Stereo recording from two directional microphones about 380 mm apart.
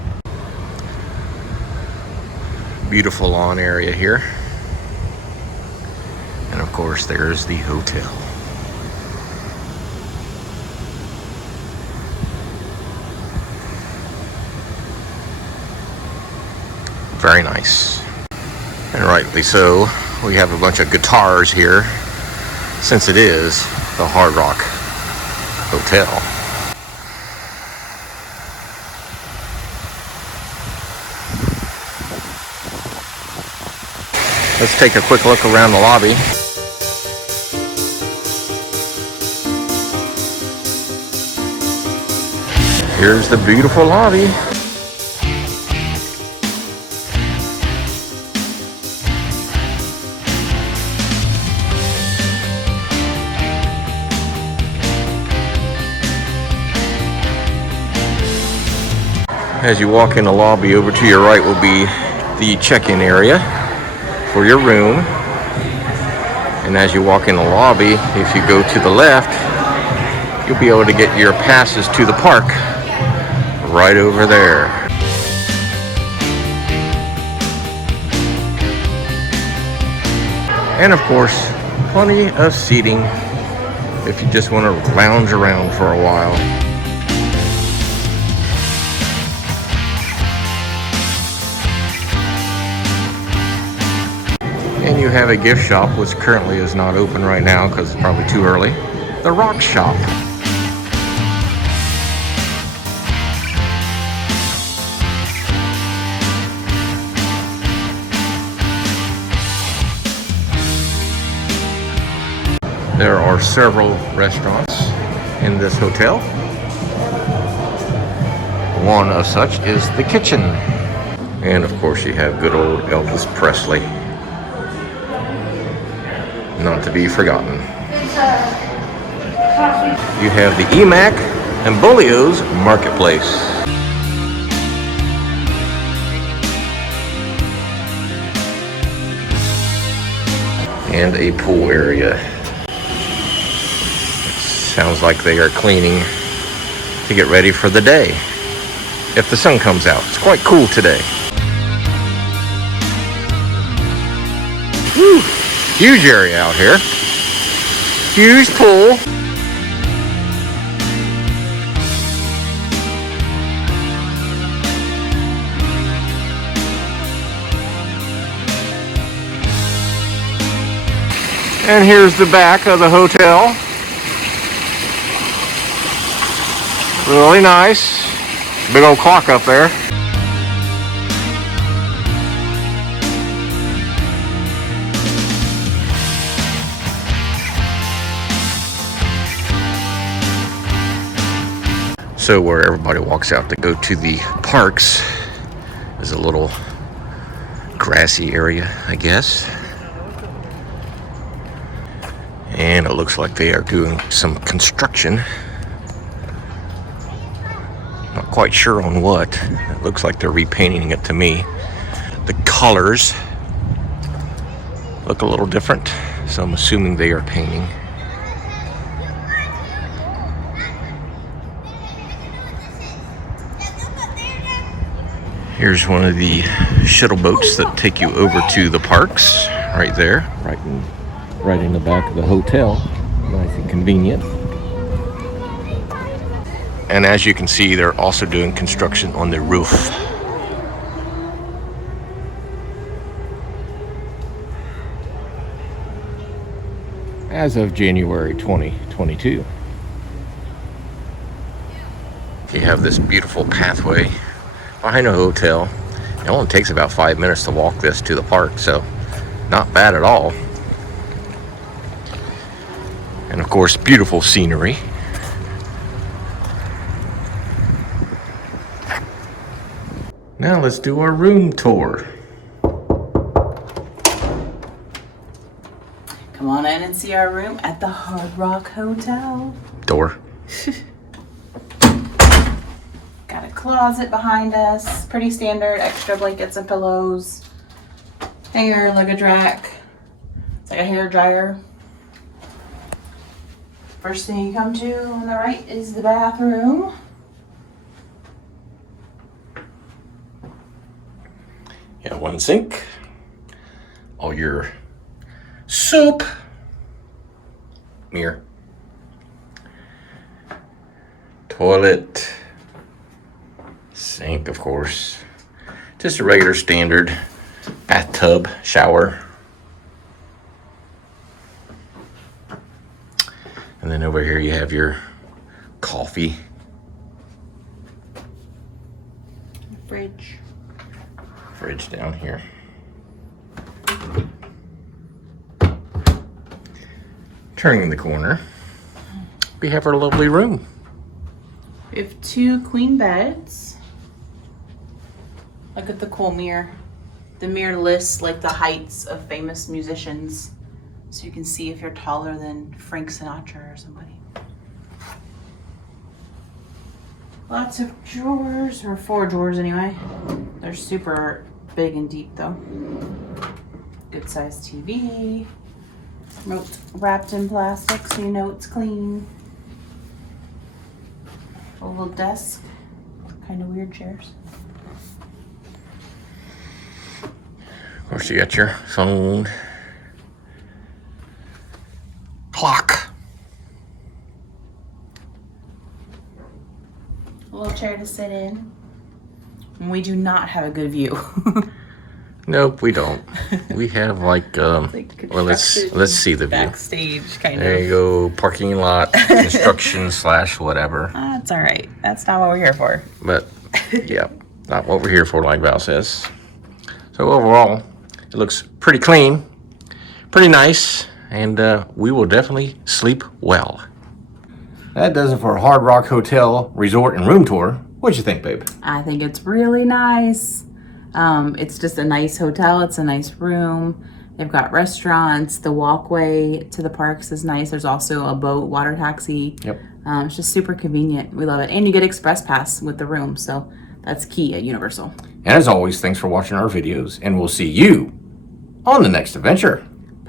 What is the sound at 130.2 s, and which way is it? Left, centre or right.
A man's voice, centre.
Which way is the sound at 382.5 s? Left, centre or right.
Centre.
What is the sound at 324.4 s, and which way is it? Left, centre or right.
Speech, centre.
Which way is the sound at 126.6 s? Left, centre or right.
Centre.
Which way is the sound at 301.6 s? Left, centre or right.
Centre.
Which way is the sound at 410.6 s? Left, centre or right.
Centre.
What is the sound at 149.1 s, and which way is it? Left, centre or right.
Speech, centre.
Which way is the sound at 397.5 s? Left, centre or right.
Centre.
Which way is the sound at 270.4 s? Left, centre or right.
Centre.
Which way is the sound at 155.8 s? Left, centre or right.
Centre.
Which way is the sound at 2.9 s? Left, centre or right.
Centre.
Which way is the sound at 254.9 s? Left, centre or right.
Centre.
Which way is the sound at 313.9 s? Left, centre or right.
Centre.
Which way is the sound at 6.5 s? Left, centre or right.
Centre.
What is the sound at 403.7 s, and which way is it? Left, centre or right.
Speech, right.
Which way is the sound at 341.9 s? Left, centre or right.
Right.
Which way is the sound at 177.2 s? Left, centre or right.
Centre.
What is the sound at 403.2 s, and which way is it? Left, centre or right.
Speech, centre.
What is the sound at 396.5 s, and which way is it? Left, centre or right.
Speech, right.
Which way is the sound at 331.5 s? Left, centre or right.
Centre.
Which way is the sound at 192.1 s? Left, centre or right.
Centre.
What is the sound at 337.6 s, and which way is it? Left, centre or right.
Speech, centre.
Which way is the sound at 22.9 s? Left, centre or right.
Centre.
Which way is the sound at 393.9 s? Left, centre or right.
Centre.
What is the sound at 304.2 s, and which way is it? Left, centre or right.
Speech, centre.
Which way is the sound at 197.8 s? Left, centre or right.
Centre.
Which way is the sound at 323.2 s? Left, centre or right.
Centre.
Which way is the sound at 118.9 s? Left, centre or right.
Centre.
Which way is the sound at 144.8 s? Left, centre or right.
Centre.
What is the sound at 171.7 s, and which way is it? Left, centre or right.
Speech, centre.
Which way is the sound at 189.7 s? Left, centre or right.
Centre.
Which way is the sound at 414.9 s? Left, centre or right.
Centre.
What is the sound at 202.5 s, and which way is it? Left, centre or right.
Speech, centre.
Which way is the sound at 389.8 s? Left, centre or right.
Right.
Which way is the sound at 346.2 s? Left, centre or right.
Right.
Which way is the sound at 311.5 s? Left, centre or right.
Centre.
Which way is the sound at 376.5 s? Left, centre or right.
Centre.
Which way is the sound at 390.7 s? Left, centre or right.
Centre.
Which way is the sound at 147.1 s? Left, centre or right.
Centre.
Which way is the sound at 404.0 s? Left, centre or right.
Centre.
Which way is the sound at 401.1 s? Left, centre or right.
Right.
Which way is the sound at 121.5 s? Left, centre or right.
Centre.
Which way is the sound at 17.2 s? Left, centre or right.
Centre.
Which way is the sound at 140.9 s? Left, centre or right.
Centre.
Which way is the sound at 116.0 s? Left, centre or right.
Centre.